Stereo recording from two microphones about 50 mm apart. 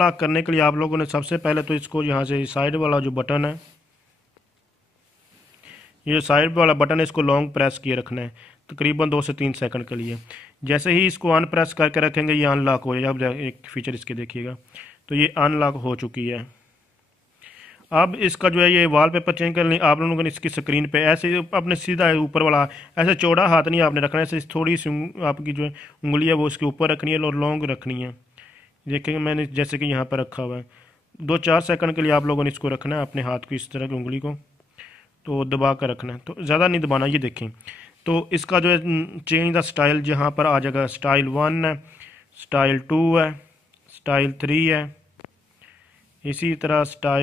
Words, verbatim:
Lock करने के लिए आप लोगों ने सबसे पहले तो इसको यहाँ से साइड वाला जो बटन है, ये साइड वाला बटन है, इसको लॉन्ग प्रेस किए रखना है तकरीबन दो से तीन सेकंड के लिए। जैसे ही इसको अन प्रेस करके रखेंगे ये अनलॉक हो जाएगा। अब एक फीचर इसके देखिएगा, तो ये अनलॉक हो चुकी है। अब इसका जो है ये वॉलपेपर चेंज करने आप लोगों ने इसकी स्क्रीन पे ऐसे अपने सीधा ऊपर वाला ऐसे चौड़ा हाथ नहीं आपने रखना है, ऐसे थोड़ी सी आपकी जो है उंगली है वो इसके ऊपर रखनी है और लॉन्ग रखनी है। देखेंगे मैंने जैसे कि यहाँ पर रखा हुआ है, दो चार सेकंड के लिए आप लोगों ने इसको रखना है अपने हाथ को, इस तरह की उंगली को तो दबा कर रखना है, तो ज़्यादा नहीं दबाना। ये देखें तो इसका जो है चेंज द स्टाइल जहाँ पर आ जाएगा, स्टाइल वन है, स्टाइल टू है, स्टाइल थ्री है, इसी तरह स्टाइल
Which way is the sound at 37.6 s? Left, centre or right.
Right.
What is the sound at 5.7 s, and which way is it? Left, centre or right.
A man's voice, centre.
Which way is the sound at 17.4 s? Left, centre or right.
Right.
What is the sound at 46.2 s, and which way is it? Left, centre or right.
Speech, right.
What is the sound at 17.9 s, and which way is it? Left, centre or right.
A man's voice, right.